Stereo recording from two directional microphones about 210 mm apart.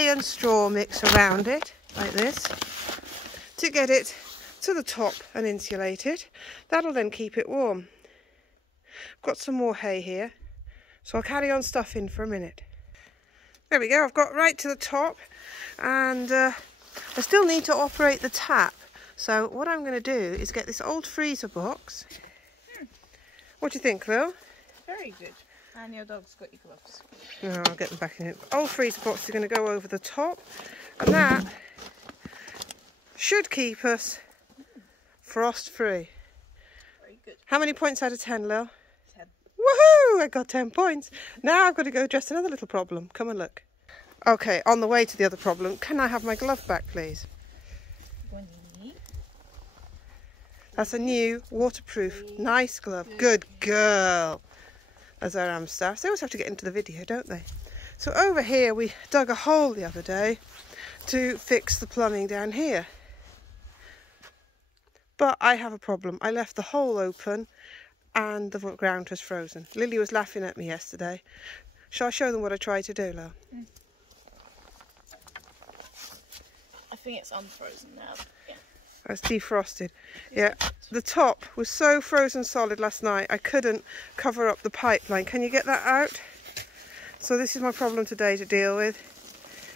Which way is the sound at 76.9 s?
30° right (ahead or behind).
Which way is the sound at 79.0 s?
5° right (ahead or behind).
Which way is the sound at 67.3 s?
Centre (ahead or behind).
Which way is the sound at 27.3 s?
Centre (ahead or behind).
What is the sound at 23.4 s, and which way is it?
Speech, 5° right (ahead or behind).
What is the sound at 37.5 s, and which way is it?
Speech, 5° right (ahead or behind).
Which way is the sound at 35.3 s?
5° right (ahead or behind).